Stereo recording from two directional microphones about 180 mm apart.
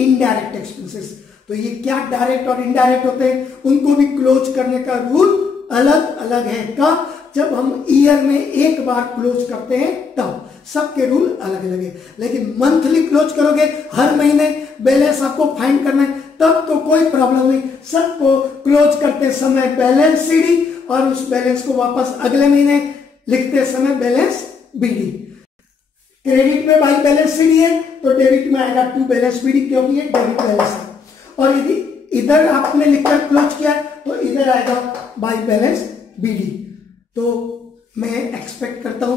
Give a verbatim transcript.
Indirect expenses. तो ये क्या डायरेक्ट और इनडायरेक्ट होते हैं, उनको भी क्लोज करने का रूल अलग अलग है। कब? जब हम ईयर में एक बार क्लोज करते हैं तब, सबके रूल अलग अलग है। लेकिन मंथली क्लोज करोगे, हर महीने बैलेंस आपको फाइंड करना है, तब तो कोई प्रॉब्लम नहीं। सबको क्लोज करते समय बैलेंस सीडी और उस बैलेंस को वापस अगले महीने लिखते समय बैलेंस बीडी। क्रेडिट में भाई बैलेंस सीडी है तो डेबिट में आएगा टू बैलेंस बीडी, क्योंकि ये डेबिट बैलेंस है। और यदि इधर आपने लिखकर क्लोज किया तो इधर आएगा बाई बैलेंस बीडी। तो मैं एक्सपेक्ट करता हूं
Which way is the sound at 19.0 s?
15° left (ahead or behind).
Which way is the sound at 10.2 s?
Centre (ahead or behind).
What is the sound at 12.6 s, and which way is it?
Speech, centre (ahead or behind).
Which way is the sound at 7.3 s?
5° left (ahead or behind).